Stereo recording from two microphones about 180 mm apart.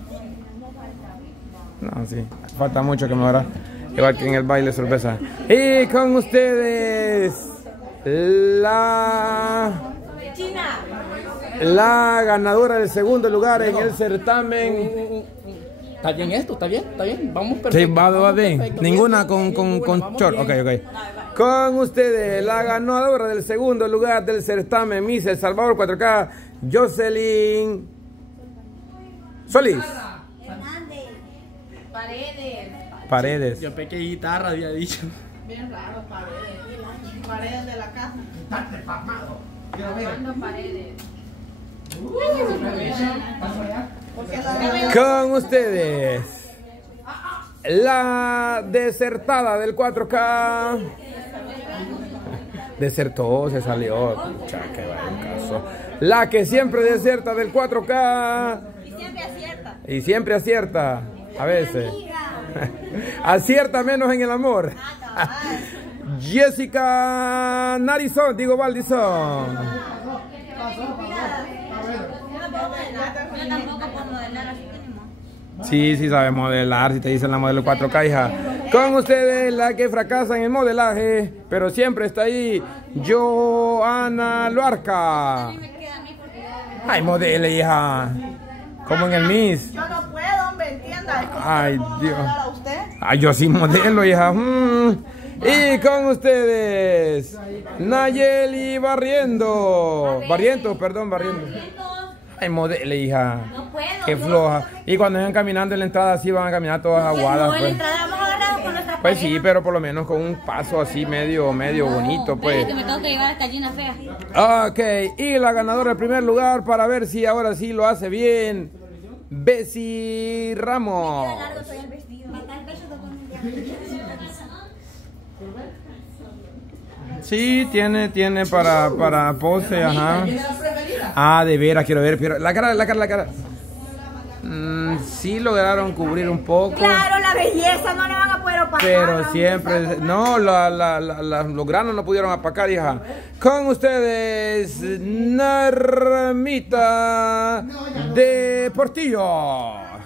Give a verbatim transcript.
No, sí, falta mucho que mejorar. Igual que en el baile sorpresa. Y con ustedes, la... La ganadora del segundo lugar en el certamen. ¿Está bien esto? ¿Está bien? ¿Está bien? Vamos perfecto. Sí, va, va bien. Perfecto. Ninguna con, con, con short. Ok, ok. Con ustedes, la ganadora del segundo lugar del certamen Miss El Salvador cuatro K, Jocelyn Solís. Hernández. Paredes. Paredes. Yo pensé que guitarra había dicho. Bien raro, Paredes. Paredes de la casa. Estás desparmado. Quiero ver. Paredes. Con ustedes, la desertada del cuatro K. Desertó, se salió. Pucha, que va en caso. La que siempre deserta del cuatro K. Y siempre acierta. Y siempre acierta. A veces. Acierta menos en el amor. Jessica Narizón, digo Valdizón. Sí, sí sabe modelar, si te dicen la modelo cuatro K, hija. Con ustedes, la que fracasa en el modelaje, pero siempre está ahí, Joana Luarca. Ay, modele, hija. Como en el Miss. Yo no puedo, hombre, entienda. Ay, Dios. Ay, yo sí modelo, hija. Mm. Y con ustedes, Nayeli Barriendo. Barrientos, perdón, Barriendo. Ay, modele, hija. No puedo. Qué floja. Y cuando vayan caminando en la entrada, así van a caminar todas aguadas. No, en la entrada vamos agarrados con nuestra Pues sí, pero por lo menos con un paso así medio, medio no, bonito, pues. Que me tengo que llevar a gallina fea. Ok, y la ganadora del primer lugar para ver si ahora sí lo hace bien, Bessie Ramos. Me queda largo todavía el vestido. Matar el pecho Sí, tiene, tiene para, para pose, ajá. Ah, de veras, quiero ver, pero la cara, la cara, la cara. Mm, sí lograron cubrir un poco. Claro, la belleza no le van a poder opacar. Pero siempre, no, la, la, la, la, los granos no pudieron apacar, hija. Con ustedes, Narmita de Portillo.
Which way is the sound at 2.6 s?
20° left (ahead or behind).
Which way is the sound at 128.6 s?
10° left (ahead or behind).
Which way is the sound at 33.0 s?
15° left (ahead or behind).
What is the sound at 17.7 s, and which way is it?
A man's voice, 55° left (ahead or behind).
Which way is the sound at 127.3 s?
5° left (ahead or behind).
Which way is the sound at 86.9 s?
15° left (ahead or behind).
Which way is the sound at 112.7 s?
30° right (ahead or behind).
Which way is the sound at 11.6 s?
15° left (ahead or behind).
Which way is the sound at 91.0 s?
5° left (ahead or behind).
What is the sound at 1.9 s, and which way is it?
A man's voice, 10° left (ahead or behind).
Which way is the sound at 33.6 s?
90° left.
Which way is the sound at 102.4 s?
5° left (ahead or behind).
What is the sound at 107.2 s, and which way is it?
A woman's voice, 10° left (ahead or behind).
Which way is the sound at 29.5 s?
15° left (ahead or behind).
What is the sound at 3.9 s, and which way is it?
A man's voice, 5° left (ahead or behind).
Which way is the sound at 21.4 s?
5° left (ahead or behind).